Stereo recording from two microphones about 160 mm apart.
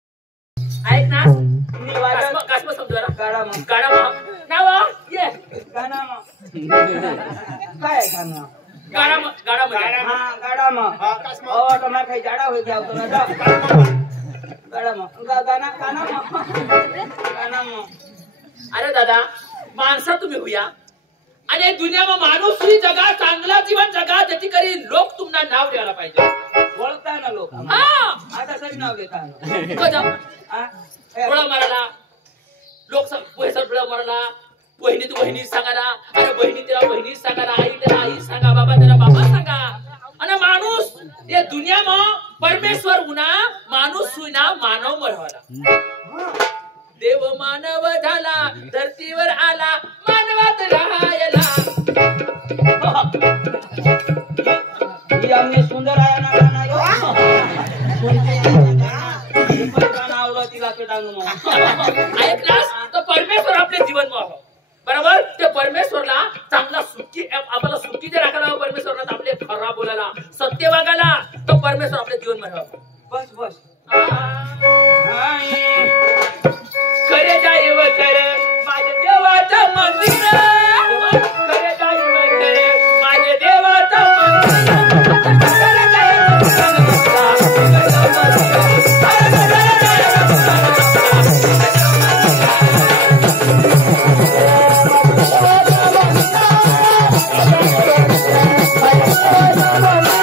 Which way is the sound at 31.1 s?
10° right (ahead or behind).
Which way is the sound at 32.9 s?
10° right (ahead or behind).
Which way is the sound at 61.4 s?
45° right (ahead or behind).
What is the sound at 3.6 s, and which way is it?
Music, 15° right (ahead or behind).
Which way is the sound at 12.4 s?
25° right (ahead or behind).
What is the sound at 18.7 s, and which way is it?
A woman's voice, 15° right (ahead or behind).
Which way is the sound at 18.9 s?
25° right (ahead or behind).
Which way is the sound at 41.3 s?
10° right (ahead or behind).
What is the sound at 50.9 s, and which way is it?
Music, 10° right (ahead or behind).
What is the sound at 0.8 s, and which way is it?
Music, 15° right (ahead or behind).